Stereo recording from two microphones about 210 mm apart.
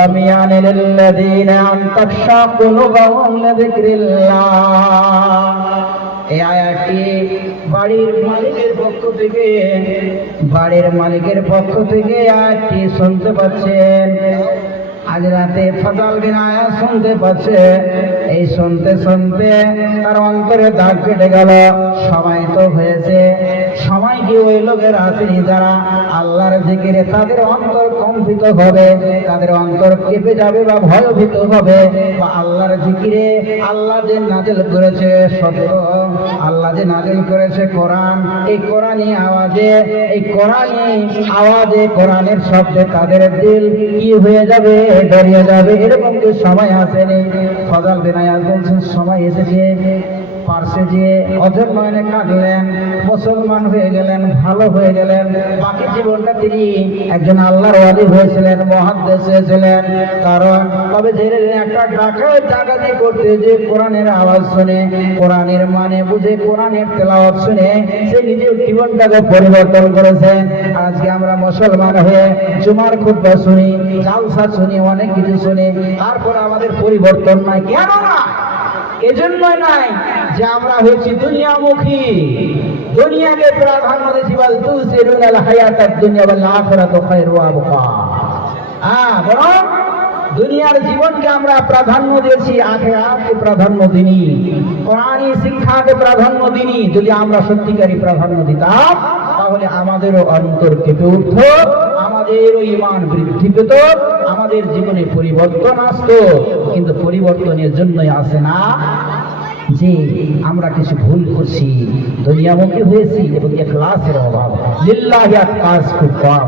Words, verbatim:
يعني للذين أن تخشع قلوبهم لذكر الله এই আয়াতটি বাড়ির মালিকের পক্ষ থেকে বাড়ির মালিকের পক্ষ থেকে আয়াতটি শুনতে পাচ্ছেন। আজ রাতে ফজল বিন আয়াত শুনতে পাচ্ছে। এই শুনতে শুনতে তার অন্তরে দাগ কেটে গেল। সময় তো হয়েছে, সময় কি ওই লোকের আসেনি যারা আল্লাহর জিকিরে তাদের অন্তর কম্পিত হবে, তাদের অন্তর কেঁপে যাবে বা ভয়ভীত হবে, বা আল্লাহর জিকিরে আল্লাহ যে নাজিল করেছে সত্য, আল্লাহ যে নাজিল করেছে কোরআন, এই কোরআনি আওয়াজে এই কোরআনি আওয়াজে কোরআনের শব্দে তাদের দিল কি হয়ে যাবে, দাঁড়িয়ে যাবে। এরকম কি সময় আসেনি? ফজল বিন আয়াত বলছেন সময় এসেছে। পার্শ্বে যে অজর নয়নে কাঁদলেন, মুসলমান হয়ে গেলেন, ভালো হয়ে গেলেন। বাকি জীবনটা তিনি একজন আল্লাহর ওয়ালি হয়েছিলেন, মুহাদ্দিস হয়েছিলেন। কারণ তবে যে একটা ডাকাত ডাকাতি করতে যে কোরআনের আওয়াজ শুনে, কোরআনের মানে বুঝে, কোরআনের তেলাওয়াত শুনে সে নিজের জীবনটাকে পরিবর্তন করেছেন। আজকে আমরা মুসলমান হয়ে জুমার খুতবা শুনি, জালসা শুনি, অনেক কিছু শুনি, তারপর আমাদের পরিবর্তন নাই। কেন না? এজন্যই নাই যে আমরা হয়েছি দুনিয়ামুখী, দুনিয়াকে প্রাধান্য দিয়েছি। বল তুসিরুনাল হায়াতাদ দুনিয়া ওয়াল আখিরাতু খায়রু ওয়া আবকা। হ্যাঁ, বরং দুনিয়ার জীবনকে আমরা প্রাধান্য দিয়েছি, আখিরাতকে প্রাধান্য দিইনি, কোরআনী শিক্ষাকে প্রাধান্য দিইনি। যদি আমরা সত্যিকারী প্রাধান্য দিতাম তাহলে আমাদেরও অন্তর কেঁপে উঠত, আমাদেরও ঈমান বৃদ্ধি পেত, আমাদের জীবনে পরিবর্তন আসতো। কিন্তু পরিবর্তনের জন্যই আসে না যে আমরা কিছু ভুল করছি, দুনিয়ামুখী হয়েছি এবং ইখলাসের অভাব, লিল্লাহি আত কাজ খুব কম।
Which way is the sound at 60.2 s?
45° right (ahead or behind).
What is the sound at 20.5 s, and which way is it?
Music, 60° right (ahead or behind).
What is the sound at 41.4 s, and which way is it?
A man's voice, 50° right (ahead or behind).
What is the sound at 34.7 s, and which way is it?
Speech, 60° right (ahead or behind).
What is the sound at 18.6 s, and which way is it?
Music, 60° right (ahead or behind).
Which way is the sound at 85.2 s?
50° right (ahead or behind).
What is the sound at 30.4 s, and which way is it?
A man's voice, 50° right (ahead or behind).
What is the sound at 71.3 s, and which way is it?
A man's voice, 50° right (ahead or behind).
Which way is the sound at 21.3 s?
45° right (ahead or behind).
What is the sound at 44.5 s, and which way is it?
Speech, 55° right (ahead or behind).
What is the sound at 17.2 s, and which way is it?
A man's voice, 40° right (ahead or behind).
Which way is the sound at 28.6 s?
40° right (ahead or behind).